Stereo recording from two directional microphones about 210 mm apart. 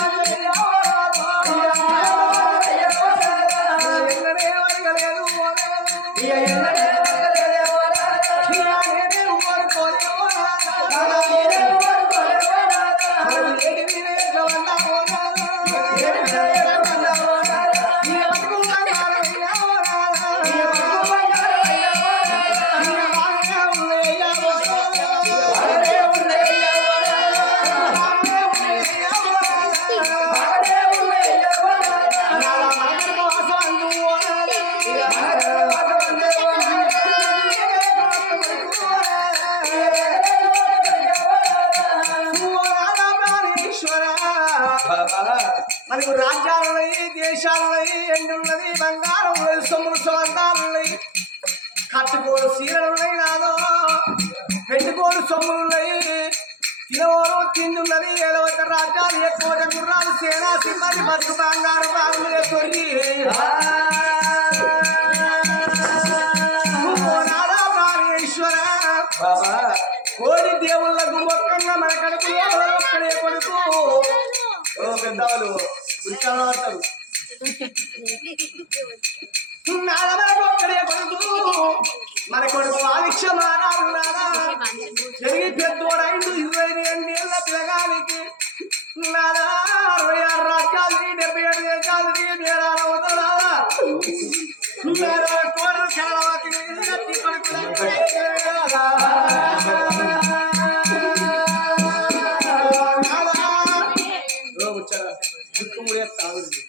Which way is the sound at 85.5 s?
10° right (ahead or behind).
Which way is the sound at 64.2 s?
5° right (ahead or behind).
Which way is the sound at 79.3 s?
5° right (ahead or behind).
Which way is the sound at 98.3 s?
5° right (ahead or behind).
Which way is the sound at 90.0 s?
10° right (ahead or behind).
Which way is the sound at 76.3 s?
20° right (ahead or behind).